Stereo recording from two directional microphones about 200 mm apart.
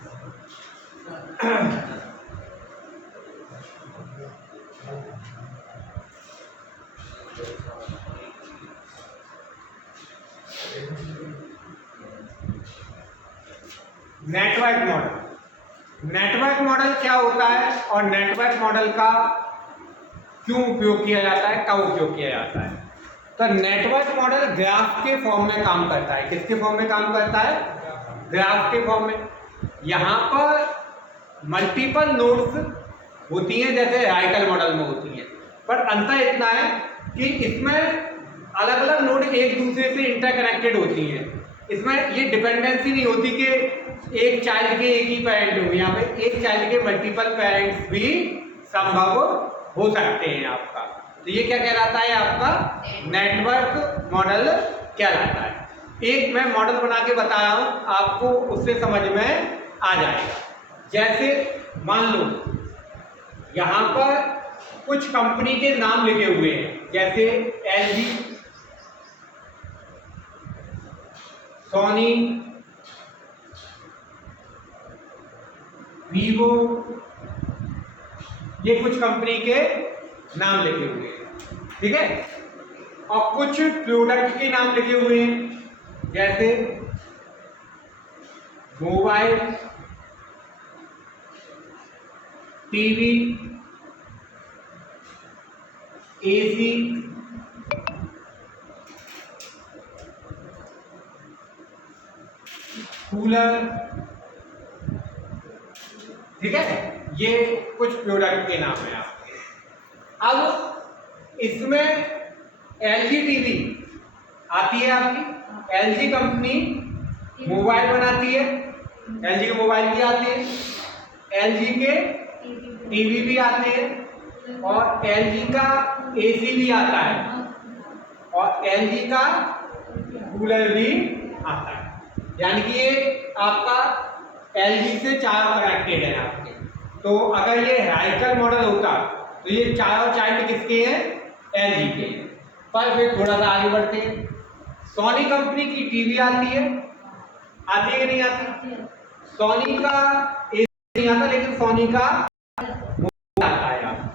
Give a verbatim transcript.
Network model. Network model क्या होता है और नेटवर्क मॉडल का क्यों उपयोग किया जाता है, कब उपयोग किया जाता है? तो नेटवर्क मॉडल ग्राफ के फॉर्म में काम करता है। किसके फॉर्म में काम करता है? ग्राफ के फॉर्म में। यहाँ पर मल्टीपल नोड्स होती हैं जैसे हाइकल मॉडल में होती हैं, पर अंतर इतना है कि इसमें अलग अलग नोड एक दूसरे से इंटरकनेक्टेड होती हैं। इसमें ये डिपेंडेंसी नहीं होती कि एक चाइल्ड के एक ही पेरेंट होंगे, यहाँ पे एक चाइल्ड के मल्टीपल पेरेंट्स भी संभव हो सकते हैं आपका। तो ये क्या कहलाता है? आपका नेटवर्क मॉडल कहलाता है। एक मैं मॉडल बना के बता रहा हूँ, आपको उससे समझ में आ जाएगा। जैसे मान लो यहाँ पर कुछ कंपनी के नाम लिखे हुए हैं, जैसे एल जी, सोनी, वीवो, ये कुछ कंपनी के नाम लिखे हुए हैं, ठीक है। और कुछ प्रोडक्ट के नाम लिखे हुए हैं, जैसे मोबाइल, टीवी, एसी, कूलर, ठीक है। ये कुछ प्रोडक्ट के नाम है आपके। अब इसमें एलजी टीवी आती है आपकी, एलजी कंपनी मोबाइल बनाती है, एलजी के मोबाइल भी आते हैं, एलजी के टीवी भी आते हैं, और एलजी का एसी भी आता है, और एलजी का कूलर भी आता है। यानी कि ये आपका एलजी से चारों कनेक्टेड है आपके। तो अगर ये हाइकल मॉडल होता तो ये चारों चाइल्ड किसके हैं? एलजी के। पर फिर थोड़ा सा आगे बढ़ते हैं। सोनी कंपनी की टीवी आती है, आती है कि नहीं आती? सोनी का एसी नहीं आता, लेकिन सोनी का मोबाइल आता है आपका।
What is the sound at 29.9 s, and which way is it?
A man's voice, centre (ahead or behind).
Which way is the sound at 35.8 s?
5° right (ahead or behind).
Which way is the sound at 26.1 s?
15° right (ahead or behind).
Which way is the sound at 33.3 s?
Centre (ahead or behind).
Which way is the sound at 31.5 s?
Centre (ahead or behind).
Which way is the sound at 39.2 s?
10° right (ahead or behind).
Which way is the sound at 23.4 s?
25° right (ahead or behind).